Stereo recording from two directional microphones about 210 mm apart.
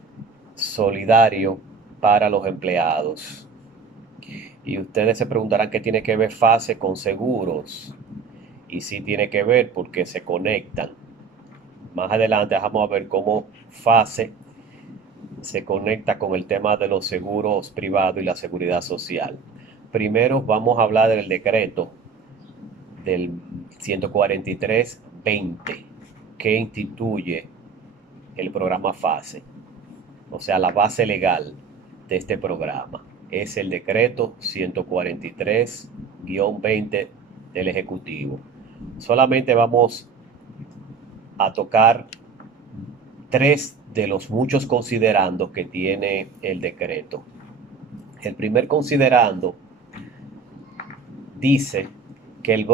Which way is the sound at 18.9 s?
40° right (ahead or behind).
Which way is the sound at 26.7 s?
40° right (ahead or behind).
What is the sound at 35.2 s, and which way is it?
Speech, 5° right (ahead or behind).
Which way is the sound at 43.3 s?
5° right (ahead or behind).